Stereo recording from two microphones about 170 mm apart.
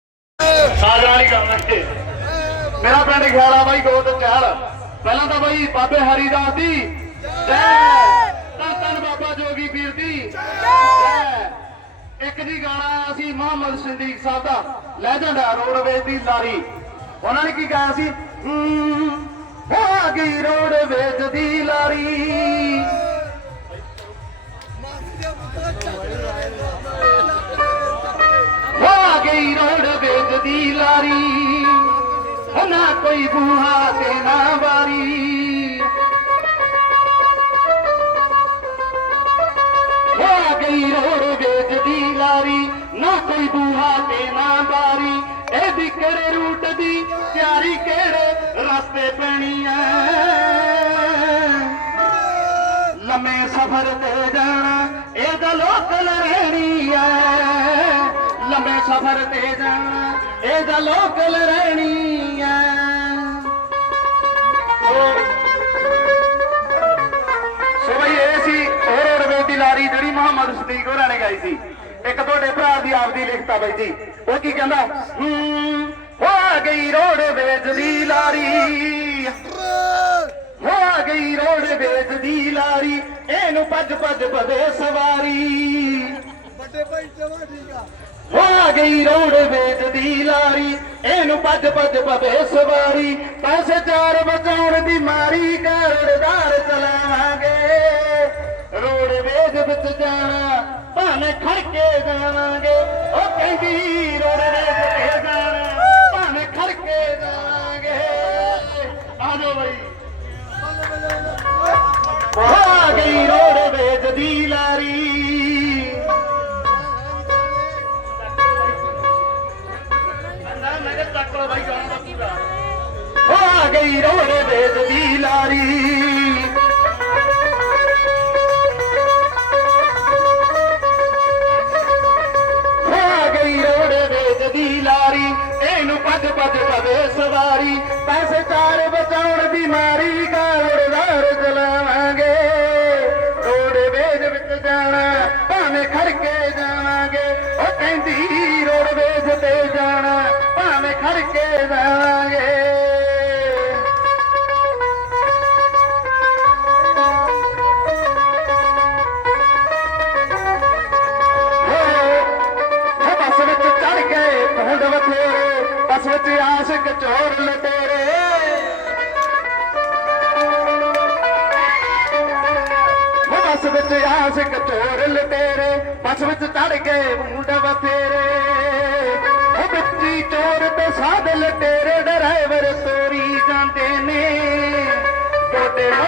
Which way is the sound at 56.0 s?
20° right (ahead or behind).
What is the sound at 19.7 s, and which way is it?
Music, 25° left (ahead or behind).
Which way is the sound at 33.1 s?
25° right (ahead or behind).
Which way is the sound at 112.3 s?
45° right (ahead or behind).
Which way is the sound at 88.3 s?
40° right (ahead or behind).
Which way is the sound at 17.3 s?
10° left (ahead or behind).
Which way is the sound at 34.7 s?
55° right (ahead or behind).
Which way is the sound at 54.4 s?
25° right (ahead or behind).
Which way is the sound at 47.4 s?
30° right (ahead or behind).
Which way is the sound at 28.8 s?
25° right (ahead or behind).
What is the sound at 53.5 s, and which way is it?
A man's voice, 50° right (ahead or behind).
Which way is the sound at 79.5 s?
25° right (ahead or behind).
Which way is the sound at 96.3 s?
40° left (ahead or behind).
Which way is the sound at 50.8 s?
30° right (ahead or behind).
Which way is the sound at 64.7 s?
40° right (ahead or behind).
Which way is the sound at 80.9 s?
70° right (ahead or behind).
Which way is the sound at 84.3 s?
40° right (ahead or behind).